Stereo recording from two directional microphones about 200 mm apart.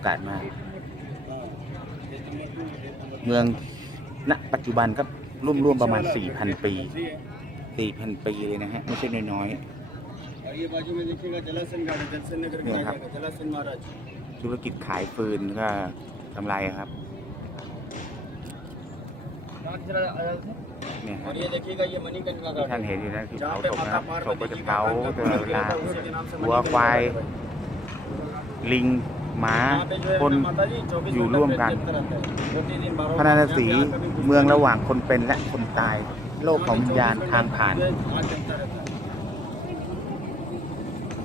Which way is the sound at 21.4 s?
25° right (ahead or behind).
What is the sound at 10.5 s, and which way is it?
Speech, 50° right (ahead or behind).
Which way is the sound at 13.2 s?
30° right (ahead or behind).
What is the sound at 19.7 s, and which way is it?
Speech, 50° right (ahead or behind).